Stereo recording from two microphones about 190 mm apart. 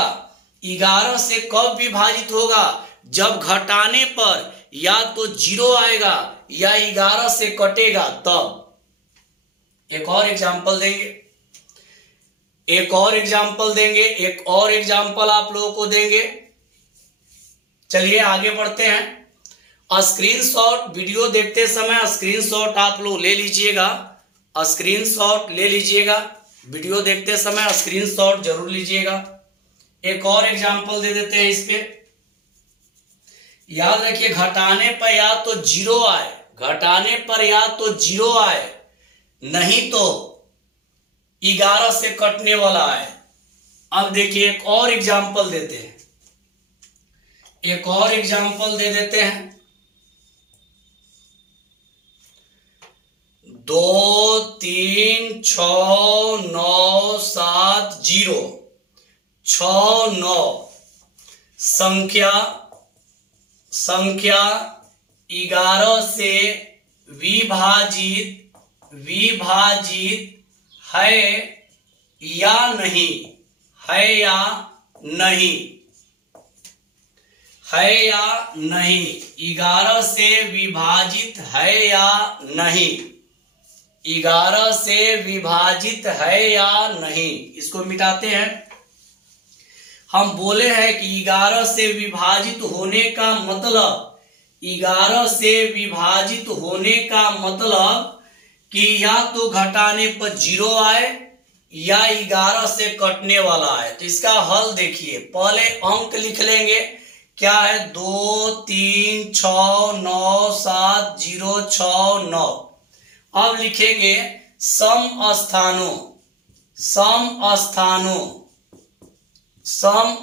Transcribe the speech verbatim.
ग्यारह से कब विभाजित होगा? जब घटाने पर या तो जीरो आएगा या ग्यारह से कटेगा तब। एक और एग्जाम्पल देंगे एक और एग्जाम्पल देंगे एक और एग्जाम्पल आप लोगों को देंगे। चलिए आगे बढ़ते हैं। स्क्रीनशॉट वीडियो देखते समय स्क्रीनशॉट आप लोग ले लीजिएगा, स्क्रीनशॉट ले लीजिएगा, वीडियो देखते समय स्क्रीनशॉट जरूर लीजिएगा। एक और एग्जाम्पल दे देते हैं इस पे। याद रखिए, घटाने पर या तो जीरो आए, घटाने पर या तो जीरो आए, नहीं तो ग्यारह से कटने वाला आए। अब देखिए एक और एग्जाम्पल देते हैं, एक और एग्जाम्पल दे देते हैं। दो तीन छ नौ सात जीरो छ नौ संख्या संख्या ग्यारह से विभाजित विभाजित है या नहीं, है या नहीं, है या नहीं, ग्यारह से विभाजित है या नहीं, ग्यारह से विभाजित है या नहीं। इसको मिटाते हैं। हम बोले हैं कि ग्यारह से विभाजित होने का मतलब, ग्यारह से विभाजित होने का मतलब कि या तो घटाने पर जीरो आए या ग्यारह से कटने वाला है। तो इसका हल देखिए, पहले अंक लिख लेंगे। क्या है? दो तीन छ नौ सात जीरो छ नौ। अब लिखेंगे सम स्थानों, सम स्थानों, सम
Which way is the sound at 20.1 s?
25° right (ahead or behind).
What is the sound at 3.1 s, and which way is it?
A man's voice, 5° right (ahead or behind).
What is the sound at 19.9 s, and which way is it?
A man's voice, 30° right (ahead or behind).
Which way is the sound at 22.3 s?
Centre (ahead or behind).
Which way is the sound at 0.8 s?
20° right (ahead or behind).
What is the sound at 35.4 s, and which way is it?
A man's voice, 30° right (ahead or behind).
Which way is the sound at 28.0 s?
10° right (ahead or behind).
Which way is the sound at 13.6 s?
20° right (ahead or behind).